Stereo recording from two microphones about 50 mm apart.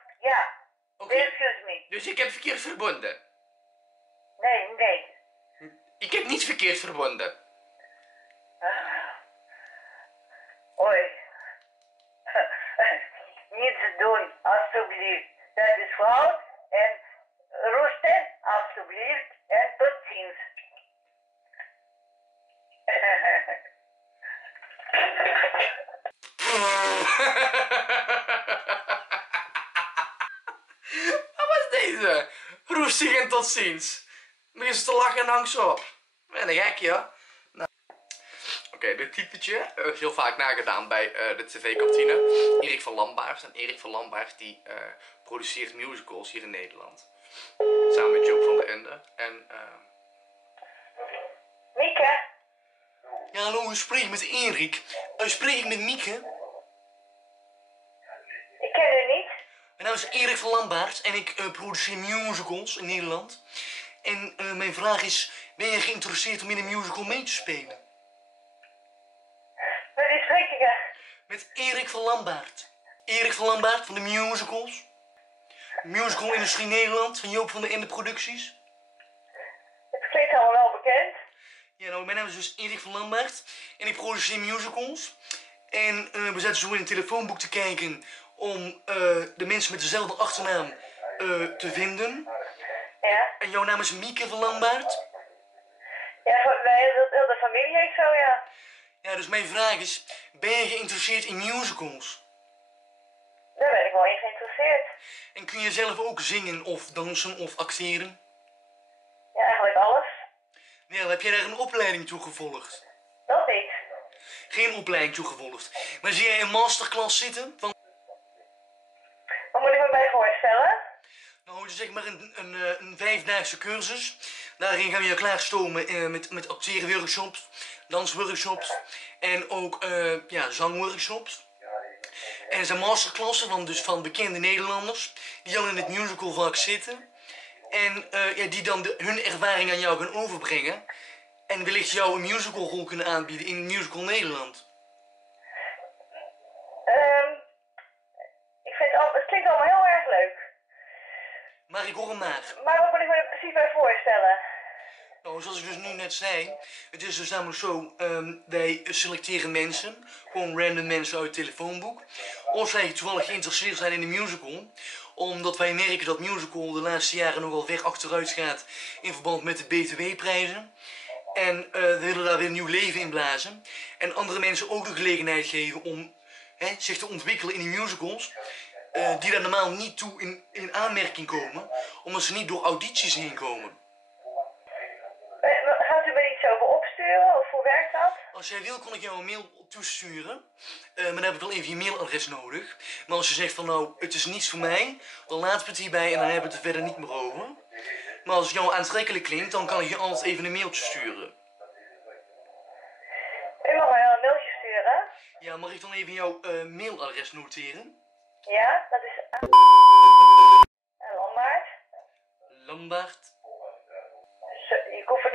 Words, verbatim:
Ja, okay. Excuse me. Dus ik heb verkeerd verbonden? Nee, nee. Ik heb niets verkeerd verbonden. Uh, Oei. Niets doen, alstublieft. Dat is fout. En rusten, alstublieft. En tot ziens. Wat was deze? Roestig en tot ziens. Begin ze te lachen en hang ze op. Ben een gek, ja. Nou. Oké, okay, dit typetje is heel vaak nagedaan bij uh, de tv-kantine. Erik van Lambaars. En Erik van Lambaars die uh, produceert musicals hier in Nederland. Samen met Joop van der Ende. En uh... Mieke? Ja, hallo, ik spreek met Erik. Uh, spreek ik met Mieke? Ik ken u niet. Mijn naam is Erik van Lambaars en ik uh, produceer musicals in Nederland. En uh, mijn vraag is, ben je geïnteresseerd om in een musical mee te spelen? Met wie spreek je? Met Erik van Lambaert. Erik van Lambaert van de musicals. Musical-industrie Nederland van Joop van der Ende Producties. Het klinkt allemaal wel bekend. Ja, nou, mijn naam is dus Erik van Lambaert en ik produceer musicals. En uh, we zaten zo in een telefoonboek te kijken om uh, de mensen met dezelfde achternaam uh, te vinden. Ja. En jouw naam is Mieke van Lambaert? Ja, voor mij is heel de familie heet zo, ja. Ja, dus mijn vraag is, ben je geïnteresseerd in musicals? Daar ben ik wel in geïnteresseerd. En kun je zelf ook zingen of dansen of acteren? Ja, eigenlijk alles. Ja, heb jij daar een opleiding toe gevolgd? Dat niet. Geen opleiding toe gevolgd. Maar zie jij een masterclass zitten? Van... Wat moet ik me bij voorstellen? Nou, zeg maar een, een, een vijfdaagse cursus. Daarin gaan we je klaarstomen uh, met, met acteerworkshops, dansworkshops en ook uh, ja, zangworkshops. En er zijn masterklassen van, dus van bekende Nederlanders die al in het musicalvak zitten. En uh, ja, die dan de, hun ervaring aan jou gaan overbrengen. En wellicht jou een musicalrol kunnen aanbieden in Musical Nederland. Um, ik vind het, al, het klinkt allemaal heel erg leuk. Maar ik hoor hem maar. Maar wat moet ik me er precies bij voorstellen? Nou, zoals ik dus nu net zei, het is dus namelijk zo, um, wij selecteren mensen, gewoon random mensen uit het telefoonboek. Of zij toevallig geïnteresseerd zijn in de musical, omdat wij merken dat musical de laatste jaren nogal ver achteruit gaat in verband met de B T W-prijzen. En uh, we willen daar weer nieuw leven in blazen. En andere mensen ook de gelegenheid geven om hè, zich te ontwikkelen in die musicals. Uh, die daar normaal niet toe in, in aanmerking komen, omdat ze niet door audities heen komen. Gaat u me iets over opsturen, of hoe werkt dat? Als jij wil, kon ik jou een mail toesturen, uh, maar dan heb ik wel even je mailadres nodig. Maar als je zegt van nou, het is niets voor mij, dan laten we het hierbij en dan hebben we het er verder niet meer over. Maar als het jou aantrekkelijk klinkt, dan kan ik je altijd even een mailtje sturen. U mag mij wel een mailtje sturen. Ja, mag ik dan even jouw uh, mailadres noteren? Ja, dat is Lambaert. Lambaert. Je hoeft het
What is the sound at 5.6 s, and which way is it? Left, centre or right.
Speech, centre.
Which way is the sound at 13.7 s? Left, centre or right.
Centre.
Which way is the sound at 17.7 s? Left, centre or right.
Centre.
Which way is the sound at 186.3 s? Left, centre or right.
Centre.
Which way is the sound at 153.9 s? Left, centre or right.
Centre.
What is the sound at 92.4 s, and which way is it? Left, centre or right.
Radio, centre.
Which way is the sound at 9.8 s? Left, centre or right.
Centre.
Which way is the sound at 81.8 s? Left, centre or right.
Centre.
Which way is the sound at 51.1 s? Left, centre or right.
Centre.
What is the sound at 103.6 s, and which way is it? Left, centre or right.
Speech, centre.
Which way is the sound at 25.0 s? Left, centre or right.
Centre.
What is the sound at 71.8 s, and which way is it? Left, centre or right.
Speech, centre.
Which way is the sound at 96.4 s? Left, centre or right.
Centre.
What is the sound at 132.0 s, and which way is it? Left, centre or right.
A man's voice, centre.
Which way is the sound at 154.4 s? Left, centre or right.
Centre.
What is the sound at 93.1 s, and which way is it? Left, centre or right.
Speech, centre.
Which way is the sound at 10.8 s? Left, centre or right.
Centre.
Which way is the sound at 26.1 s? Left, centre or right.
Centre.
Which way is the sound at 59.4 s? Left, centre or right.
Centre.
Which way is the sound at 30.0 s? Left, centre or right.
Centre.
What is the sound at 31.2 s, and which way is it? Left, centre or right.
Chuckle, centre.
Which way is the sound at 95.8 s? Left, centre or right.
Left.